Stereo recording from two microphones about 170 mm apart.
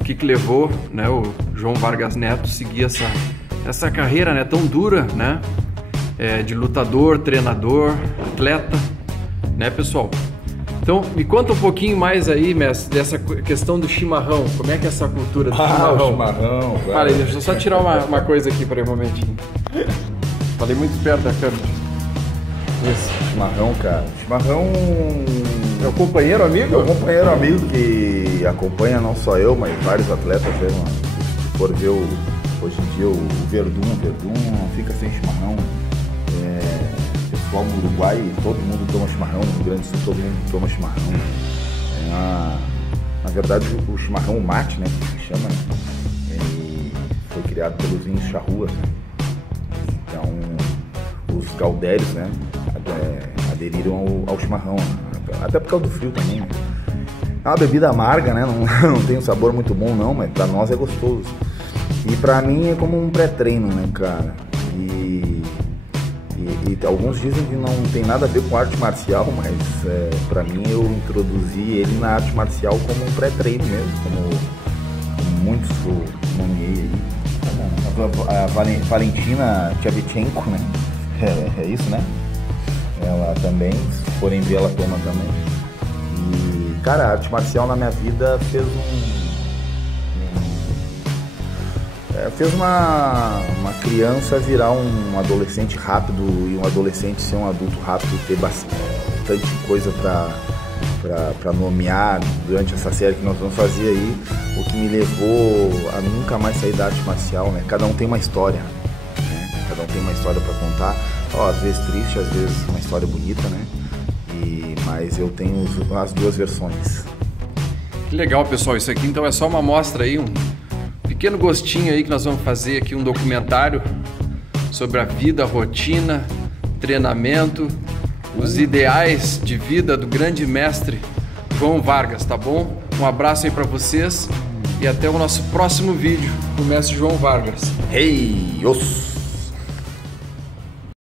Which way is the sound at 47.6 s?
Centre (ahead or behind).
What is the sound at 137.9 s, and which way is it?
A man's voice, 5° left (ahead or behind).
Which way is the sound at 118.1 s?
5° right (ahead or behind).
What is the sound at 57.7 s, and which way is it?
Speech, 15° left (ahead or behind).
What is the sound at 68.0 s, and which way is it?
Speech, centre (ahead or behind).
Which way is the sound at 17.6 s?
10° right (ahead or behind).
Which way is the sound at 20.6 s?
Centre (ahead or behind).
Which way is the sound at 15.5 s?
30° left (ahead or behind).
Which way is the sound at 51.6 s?
5° left (ahead or behind).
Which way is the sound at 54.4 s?
15° left (ahead or behind).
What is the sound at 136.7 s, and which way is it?
Speech, 30° right (ahead or behind).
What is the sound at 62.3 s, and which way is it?
Speech, 15° left (ahead or behind).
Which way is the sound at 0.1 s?
15° left (ahead or behind).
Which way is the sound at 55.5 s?
5° left (ahead or behind).